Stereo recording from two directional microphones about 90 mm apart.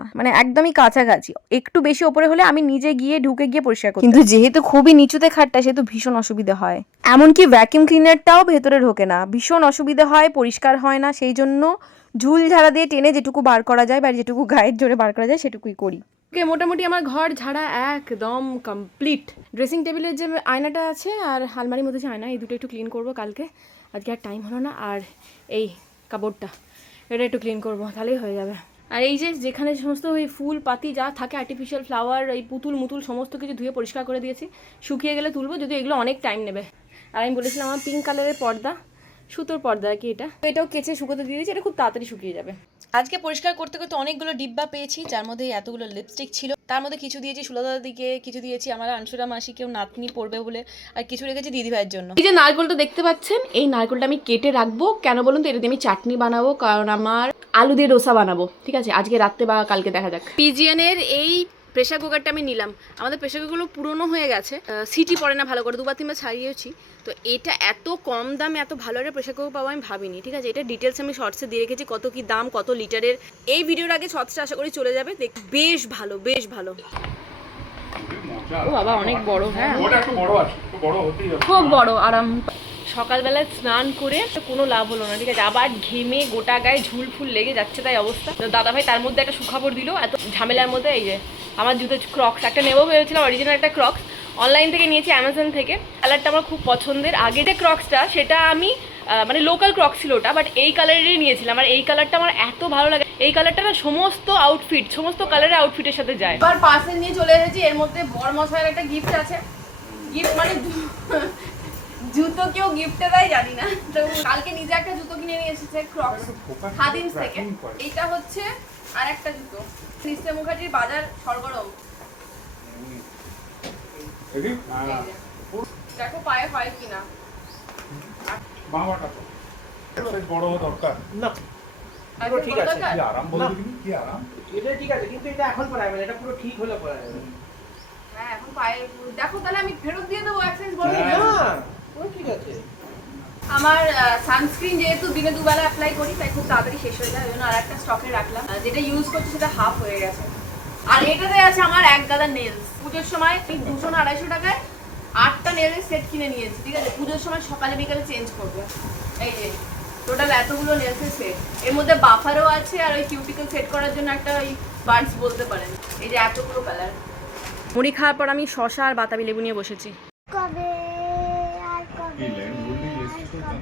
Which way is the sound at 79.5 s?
40° right (ahead or behind).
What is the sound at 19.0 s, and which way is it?
A woman's voice, 25° left (ahead or behind).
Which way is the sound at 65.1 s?
25° right (ahead or behind).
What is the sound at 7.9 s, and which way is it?
A woman's voice, 35° left (ahead or behind).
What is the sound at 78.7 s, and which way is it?
A woman's voice, 20° right (ahead or behind).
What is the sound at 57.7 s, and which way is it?
A woman's voice, 30° right (ahead or behind).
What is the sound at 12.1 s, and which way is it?
A woman's voice, 20° left (ahead or behind).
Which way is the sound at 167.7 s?
20° right (ahead or behind).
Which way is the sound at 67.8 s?
15° right (ahead or behind).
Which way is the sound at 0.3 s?
35° left (ahead or behind).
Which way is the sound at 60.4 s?
30° right (ahead or behind).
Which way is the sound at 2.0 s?
5° left (ahead or behind).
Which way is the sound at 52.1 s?
Centre (ahead or behind).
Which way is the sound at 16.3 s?
10° left (ahead or behind).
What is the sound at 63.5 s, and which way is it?
Speech, 15° right (ahead or behind).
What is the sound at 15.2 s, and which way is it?
Speech, 55° left (ahead or behind).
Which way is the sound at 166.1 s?
10° left (ahead or behind).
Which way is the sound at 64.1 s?
35° right (ahead or behind).